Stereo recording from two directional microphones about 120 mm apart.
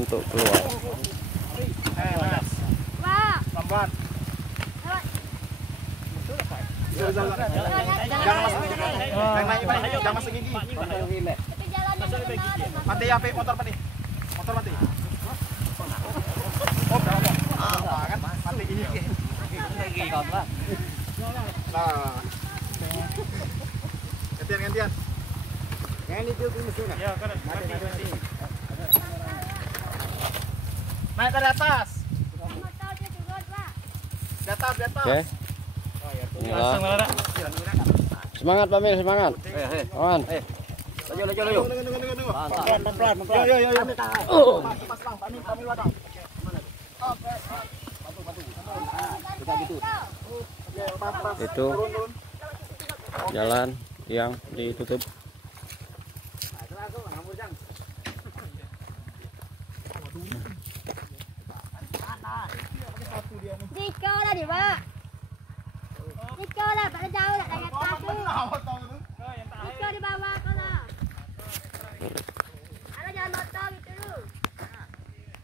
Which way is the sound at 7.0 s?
15° right (ahead or behind).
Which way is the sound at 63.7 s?
40° left (ahead or behind).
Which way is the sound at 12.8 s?
5° right (ahead or behind).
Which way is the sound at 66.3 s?
40° left (ahead or behind).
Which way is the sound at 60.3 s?
70° right (ahead or behind).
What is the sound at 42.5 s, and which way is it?
Speech, 90° right.